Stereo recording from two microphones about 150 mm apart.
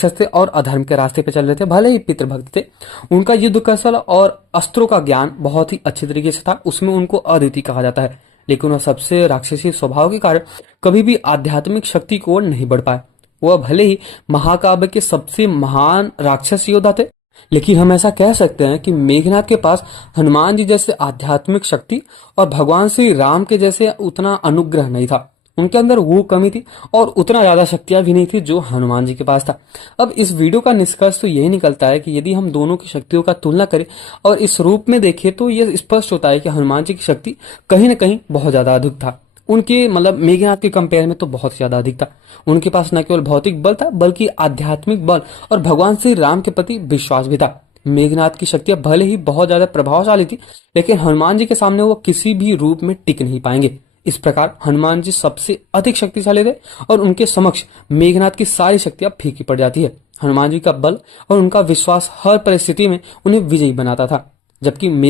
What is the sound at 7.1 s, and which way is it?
Speech, 45° left (ahead or behind).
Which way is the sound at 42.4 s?
35° left (ahead or behind).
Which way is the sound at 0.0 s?
35° left (ahead or behind).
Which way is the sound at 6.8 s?
30° left (ahead or behind).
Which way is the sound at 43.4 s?
50° left (ahead or behind).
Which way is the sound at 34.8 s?
55° left (ahead or behind).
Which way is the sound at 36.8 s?
50° left (ahead or behind).